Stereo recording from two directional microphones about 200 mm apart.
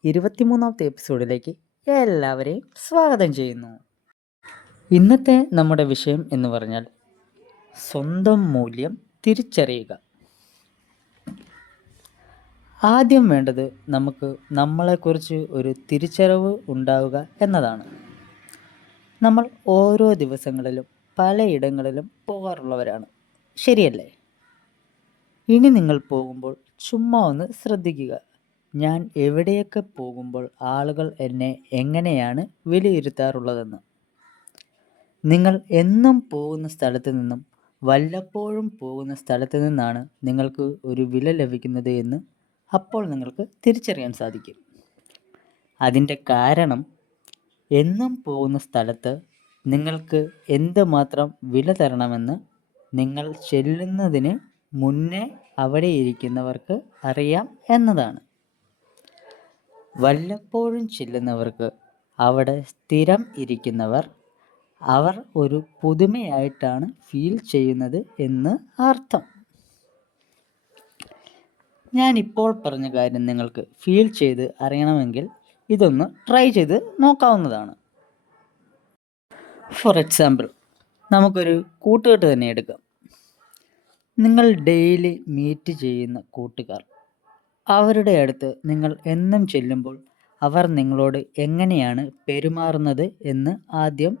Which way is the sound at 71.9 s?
40° left (ahead or behind).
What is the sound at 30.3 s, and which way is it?
Speech, 40° left (ahead or behind).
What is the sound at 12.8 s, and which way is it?
Speech, 40° left (ahead or behind).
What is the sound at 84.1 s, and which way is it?
Speech, 40° left (ahead or behind).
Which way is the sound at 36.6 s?
40° left (ahead or behind).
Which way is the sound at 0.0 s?
30° left (ahead or behind).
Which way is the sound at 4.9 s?
30° left (ahead or behind).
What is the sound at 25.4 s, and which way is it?
Speech, 35° left (ahead or behind).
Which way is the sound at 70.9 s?
45° left (ahead or behind).